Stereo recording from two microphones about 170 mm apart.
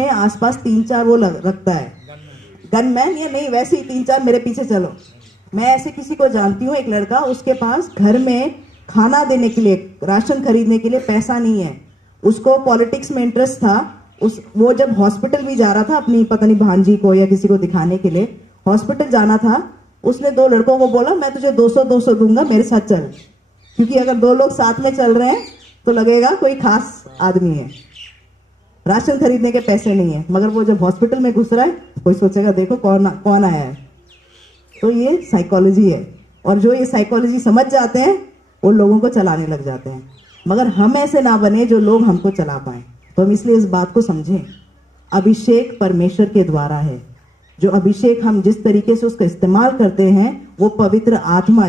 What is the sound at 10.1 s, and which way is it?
Speech, 45° left (ahead or behind).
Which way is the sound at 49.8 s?
20° left (ahead or behind).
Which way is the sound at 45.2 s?
45° left (ahead or behind).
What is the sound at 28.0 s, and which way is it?
Bird, centre (ahead or behind).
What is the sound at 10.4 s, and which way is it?
A woman's voice, 20° left (ahead or behind).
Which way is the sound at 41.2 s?
20° left (ahead or behind).